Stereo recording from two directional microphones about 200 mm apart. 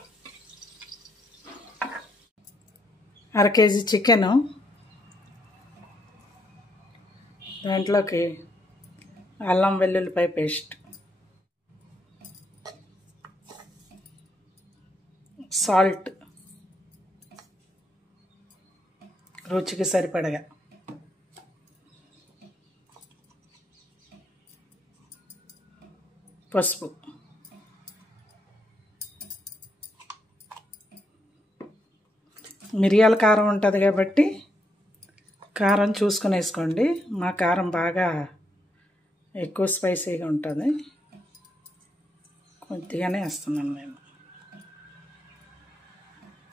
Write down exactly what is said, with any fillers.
అర KG chicken, దాంట్లోకి అల్లం వెల్లుల్లిపాయ పేస్ట్, సాల్ట్ రుచికి సరిపడగా, పసుపు, మిరియాల కారం ఉంటుంది కాబట్టి కారం చూసుకొని వేసుకోండి. మా కారం బాగా ఎక్కువ స్పైసీగా ఉంటుంది, కొద్దిగానే వేస్తున్నాను నేను.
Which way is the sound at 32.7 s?
5° left (ahead or behind).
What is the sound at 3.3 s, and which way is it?
A woman's voice, 15° left (ahead or behind).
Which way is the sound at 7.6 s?
20° left (ahead or behind).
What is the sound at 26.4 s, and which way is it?
Speech, 10° left (ahead or behind).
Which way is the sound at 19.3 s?
Centre (ahead or behind).